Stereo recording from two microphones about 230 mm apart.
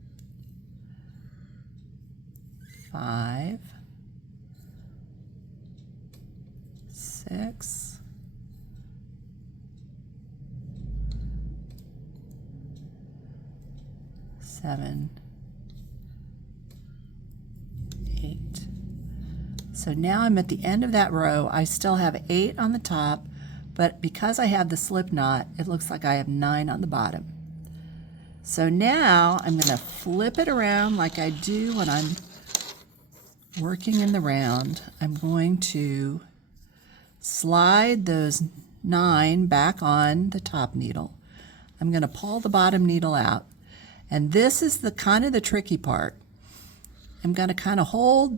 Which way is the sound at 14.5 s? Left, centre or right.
Right.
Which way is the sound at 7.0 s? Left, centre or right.
Right.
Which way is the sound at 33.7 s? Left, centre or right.
Right.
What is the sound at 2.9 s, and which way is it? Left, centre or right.
Speech, right.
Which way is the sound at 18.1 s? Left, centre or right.
Right.